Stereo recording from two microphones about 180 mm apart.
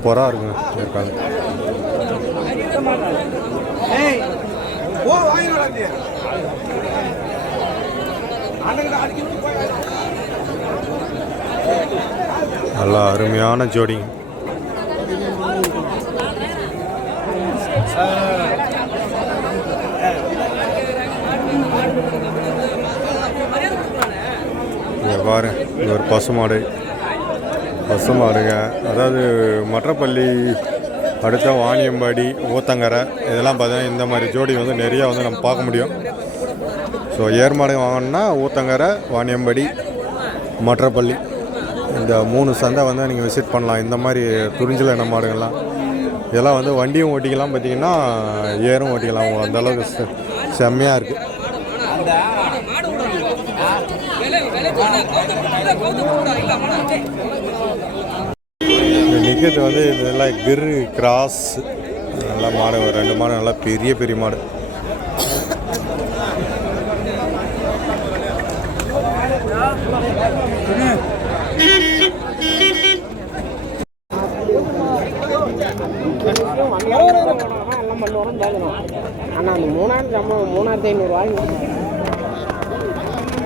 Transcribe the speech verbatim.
புறா இருக்குங்க இருக்காது. நல்லா அருமையான ஜோடிங்க. பாரு இது ஒரு பசுமாடு பசுமாடுங்க. அதாவது மற்றப்பள்ளி அடுத்த வாணியம்பாடி ஊத்தங்கரை இதெல்லாம் பார்த்தீங்கன்னா இந்த மாதிரி ஜோடி வந்து நிறையா வந்து நம்ம பார்க்க முடியும். ஸோ ஏர்மாடு வாங்கணுன்னா ஊத்தங்கரை வாணியம்பாடி மற்றப்பள்ளி இந்த மூணு சந்தை வந்து நீங்கள் விசிட் பண்ணலாம். இந்த மாதிரி துறிஞ்சல் இன மாடுகள்லாம் இதெல்லாம் வந்து வண்டியும் ஓட்டிக்கலாம், பார்த்திங்கன்னா ஏரும் ஓட்டிக்கலாம். அந்தளவுக்கு செ செம்மையாக இருக்குது. நிற்கிறது வந்து இதெல்லாம் கிரு கிராஸ் நல்லா மாடு, ஒரு ரெண்டு மாடு நல்லா பெரிய பெரிய மாடு. மூணாயிரத்தி ஐநூறு ரூபாய்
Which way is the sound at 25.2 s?
10° left (ahead or behind).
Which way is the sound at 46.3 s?
10° right (ahead or behind).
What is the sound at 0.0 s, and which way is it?
Speech, 15° right (ahead or behind).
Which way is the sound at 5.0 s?
60° right (ahead or behind).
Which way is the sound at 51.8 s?
50° left (ahead or behind).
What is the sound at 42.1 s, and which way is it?
Speech, 15° right (ahead or behind).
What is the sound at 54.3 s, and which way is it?
Speech, 65° left (ahead or behind).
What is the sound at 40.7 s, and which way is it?
A man's voice, 20° right (ahead or behind).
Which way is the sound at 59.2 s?
15° right (ahead or behind).